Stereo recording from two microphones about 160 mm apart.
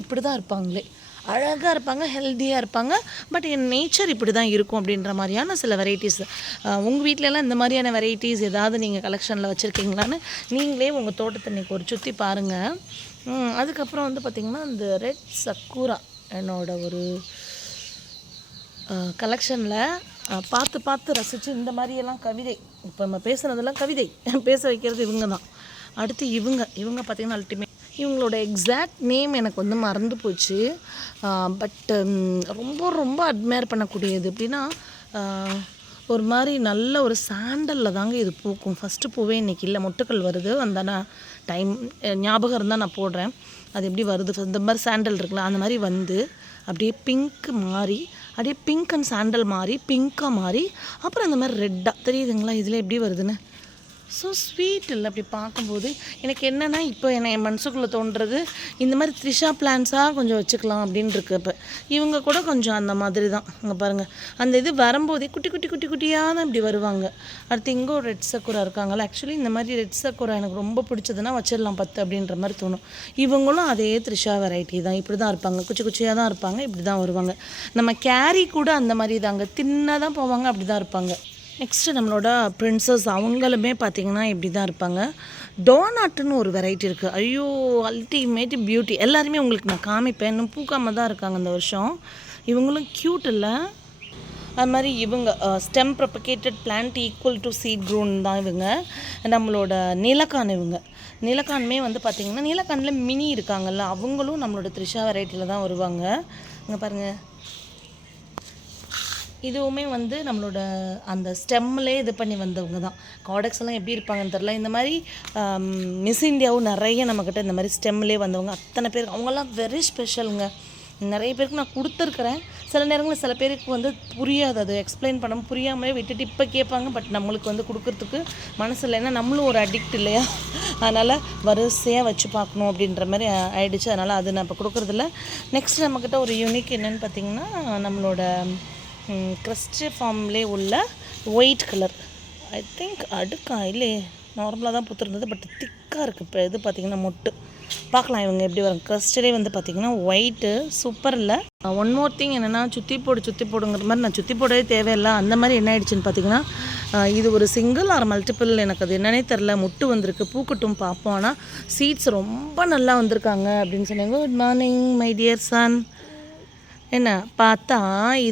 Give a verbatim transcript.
இப்படி தான் இருப்பாங்களே, அழகாக இருப்பாங்க, ஹெல்த்தியாக இருப்பாங்க. பட் என் நேச்சர் இப்படி தான் இருக்கும் அப்படின்ற மாதிரியான சில வெரைட்டிஸ். உங்கள் வீட்டிலலாம் இந்த மாதிரியான வெரைட்டிஸ் ஏதாவது நீங்கள் கலெக்ஷனில் வச்சுருக்கீங்களான்னு நீங்களே உங்கள் தோட்டத்தை இன்றைக்கி ஒரு சுற்றி பாருங்கள். அதுக்கப்புறம் வந்து பார்த்திங்கன்னா இந்த ரெட் சக்கூரா என்னோட ஒரு கலெக்ஷனில் பார்த்து பார்த்து ரசித்து இந்த மாதிரியெல்லாம் கவிதை, இப்போ நம்ம பேசுகிறதெல்லாம் கவிதை பேச வைக்கிறது இவங்க தான். அடுத்து இவங்க இவங்க பார்த்திங்கன்னா அல்டிமேட். இவங்களோட எக்ஸாக்ட் நேம் எனக்கு வந்து மறந்து போச்சு. பட் ரொம்ப ரொம்ப அட்மையர் பண்ணக்கூடியது எப்படின்னா, ஒரு மாதிரி நல்ல ஒரு சாண்டலில் தாங்க இது பூக்கும். ஃபஸ்ட்டு பூவே இன்றைக்கி இல்லை, மொட்டுக்கள் வருது. வந்தால் நான் டைம் ஞாபகம் இருந்தால் நான் போடுறேன். அது எப்படி வருது, இந்த மாதிரி சாண்டல் இருக்குல்ல அந்த மாதிரி வந்து அப்படியே பிங்க் மாறி, அப்படியே பிங்க் அண்ட் சாண்டல் மாறி பிங்க்காக மாறி, அப்புறம் இந்த மாதிரி ரெட்டாக தெரியுதுங்களா இதில் எப்படி வருதுன்னு. ஸோ ஸ்வீட் இல்லை அப்படி பார்க்கும்போது எனக்கு என்னென்னா, இப்போ என்னை என் மனசுக்குள்ளே தோன்றுறது இந்த மாதிரி த்ரிஷா பிளான்ஸாக கொஞ்சம் வச்சுக்கலாம் அப்படின்னு இருக்கு. இப்போ இவங்க கூட கொஞ்சம் அந்த மாதிரி தான். இங்கே பாருங்கள், அந்த இது வரும்போதே குட்டி குட்டி குட்டி குட்டியாக தான் இப்படி வருவாங்க. அடுத்து இங்கே ஒரு ரெட் சக்குரா இருக்காங்களா. ஆக்சுவலி இந்த மாதிரி ரெட் சக்குரா எனக்கு ரொம்ப பிடிச்சதுன்னா வச்சிடலாம் பத்து அப்படின்ற மாதிரி தோணும். இவங்களும் அதே த்ரிஷா வெரைட்டி தான், இப்படி தான் இருப்பாங்க, குச்சி குச்சியாக தான் இருப்பாங்க, இப்படி தான் வருவாங்க. நம்ம கேரி கூட அந்த மாதிரி தாங்க, தின்னாக தான் போவாங்க, அப்படி தான் இருப்பாங்க. நெக்ஸ்ட்டு நம்மளோட பிரின்சஸ் அவங்களுமே பார்த்திங்கன்னா இப்படி தான் இருப்பாங்க. டோனாட்டுன்னு ஒரு வெரைட்டி இருக்குது. ஐயோ அல்டிமேட் பியூட்டி. எல்லாருமே உங்களுக்கு நான் காமிப்பேன், இன்னும் பூக்காமல் தான் இருக்காங்க இந்த வருஷம். இவங்களும் க்யூட் இல்லை. அது மாதிரி இவங்க stem propagated plant equal to seat grown தான் இவங்க. நம்மளோட நீலக்கான் இவங்க நீலக்கானுமே வந்து பார்த்திங்கன்னா நீலக்கானில் மினி இருக்காங்கல்ல, அவங்களும் நம்மளோட த்ரிஷா வெரைட்டியில் தான் வருவாங்க. இங்கே பாருங்கள், இதுவுமே வந்து நம்மளோட அந்த ஸ்டெம்மிலே இது பண்ணி வந்தவங்க தான். காடக்ஸ் எல்லாம் எப்படி இருப்பாங்கன்னு தெரில. இந்த மாதிரி மிஸ் இந்தியாவும் நிறைய நம்மக்கிட்ட இந்த மாதிரி ஸ்டெம்மிலே வந்தவங்க அத்தனை பேர். அவங்கெல்லாம் வெரி ஸ்பெஷலுங்க. நிறைய பேருக்கு நான் கொடுத்துருக்குறேன். சில நேரங்களில் சில பேருக்கு வந்து புரியாது, அது எக்ஸ்பிளைன் பண்ண புரியாமலே விட்டுட்டு இப்போ கேட்பாங்க. பட் நம்மளுக்கு வந்து கொடுக்குறதுக்கு மனசு இல்லைன்னா நம்மளும் ஒரு அடிக்ட் இல்லையா, அதனால் வரிசையாக வச்சு பார்க்கணும் அப்படின்ற மாதிரி ஆயிடுச்சு. அதனால் அது நான் இப்போ கொடுக்குறதில்ல. நெக்ஸ்ட் நம்மக்கிட்ட ஒரு யூனிக் என்னென்னு பார்த்திங்கன்னா, நம்மளோட கிறிஸ்டி ஃபார்ம்லே உள்ள ஒயிட் கலர், ஐ திங்க் அடுக்கா இல்லை நார்மலாக தான் பூத்துருந்தது, பட் திக்காக இருக்குது. இப்போ இது பார்த்திங்கன்னா மொட்டு பார்க்கலாம் இவங்க எப்படி வரும். கிறிஸ்டலே வந்து பார்த்திங்கன்னா ஒயிட்டு சூப்பர் இல்லை. ஒன் மோர் திங் என்னென்னா, சுற்றி போடு சுற்றி போடுங்கிற மாதிரி நான் சுற்றி போடவே தேவையில்லை. அந்த மாதிரி என்ன ஆயிடுச்சுன்னு பார்த்திங்கன்னா, இது ஒரு சிங்கிள் ஆர் மல்டிபிள் எனக்கு அது என்னன்னே தெரில. முட்டு வந்திருக்கு, பூக்கட்டும் பார்ப்போம். ஆனால் சீட்ஸ் ரொம்ப நல்லா வந்திருக்காங்க அப்படின்னு சொன்னாங்க. Good morning my dear son. என்ன பார்த்தா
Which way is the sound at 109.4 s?
Centre (ahead or behind).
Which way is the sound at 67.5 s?
15° left (ahead or behind).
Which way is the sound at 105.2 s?
5° left (ahead or behind).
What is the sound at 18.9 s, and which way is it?
Speech, 5° left (ahead or behind).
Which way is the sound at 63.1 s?
10° left (ahead or behind).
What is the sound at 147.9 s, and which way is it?
Speech, 10° left (ahead or behind).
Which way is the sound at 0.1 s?
20° right (ahead or behind).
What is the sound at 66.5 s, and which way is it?
Speech, 10° right (ahead or behind).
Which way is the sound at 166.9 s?
Centre (ahead or behind).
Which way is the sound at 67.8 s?
5° right (ahead or behind).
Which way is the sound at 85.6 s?
15° left (ahead or behind).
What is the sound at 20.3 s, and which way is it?
Speech, 10° right (ahead or behind).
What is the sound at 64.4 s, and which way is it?
Speech, 5° left (ahead or behind).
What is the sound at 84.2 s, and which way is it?
Speech, 5° left (ahead or behind).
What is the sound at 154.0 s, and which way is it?
Speech, 20° left (ahead or behind).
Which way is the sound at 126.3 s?
Centre (ahead or behind).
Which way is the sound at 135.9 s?
Centre (ahead or behind).